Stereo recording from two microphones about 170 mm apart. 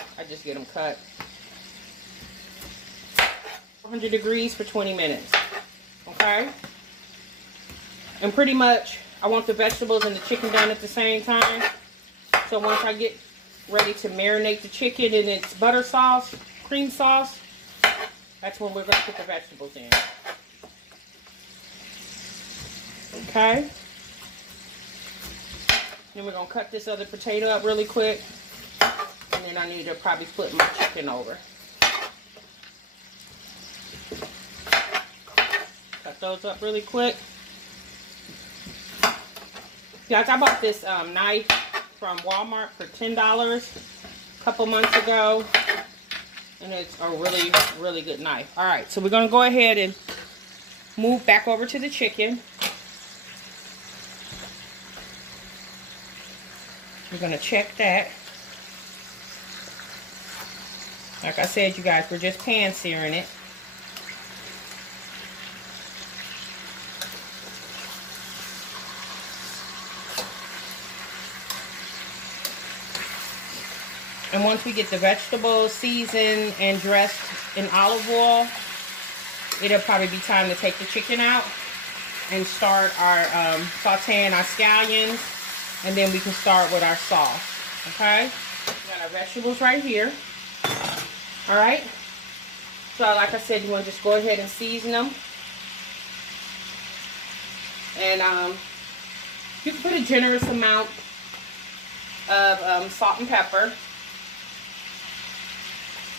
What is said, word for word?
I just get them cut. four hundred degrees for twenty minutes. Okay? And pretty much, I want the vegetables and the chicken done at the same time. So once I get ready to marinate the chicken in its butter sauce, cream sauce, that's when we're going to put the vegetables in. Okay? Then we're going to cut this other potato up really quick. And then I need to probably flip my chicken over. Cut those up really quick. Guys, I bought this um, knife from Walmart for ten dollars a couple months ago. And it's a really, really good knife. Alright, so we're going to go ahead and move back over to the chicken. We're going to check that. Like I said, you guys, we're just pan searing it. And once we get the vegetables seasoned and dressed in olive oil, it'll probably be time to take the chicken out and start our um, sauteing our scallions. And then we can start with our sauce. Okay? We got our vegetables right here. Alright? So like I said, you want to just go ahead and season them. And um, you can put a generous amount of um, salt and pepper.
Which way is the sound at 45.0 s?
35° right (ahead or behind).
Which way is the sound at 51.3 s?
45° right (ahead or behind).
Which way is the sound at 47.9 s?
35° right (ahead or behind).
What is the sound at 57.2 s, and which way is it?
Speech, 55° left (ahead or behind).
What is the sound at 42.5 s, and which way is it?
Speech, 35° right (ahead or behind).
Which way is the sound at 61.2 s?
55° left (ahead or behind).